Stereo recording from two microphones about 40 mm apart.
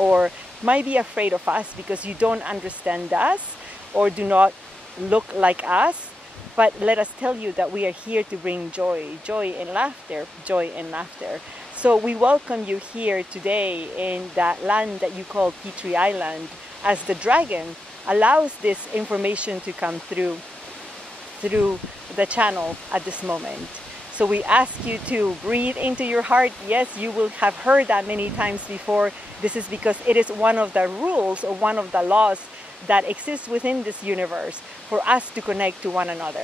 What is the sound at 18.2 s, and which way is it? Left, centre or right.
Speech, right.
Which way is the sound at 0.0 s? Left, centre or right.
Right.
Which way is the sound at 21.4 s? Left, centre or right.
Right.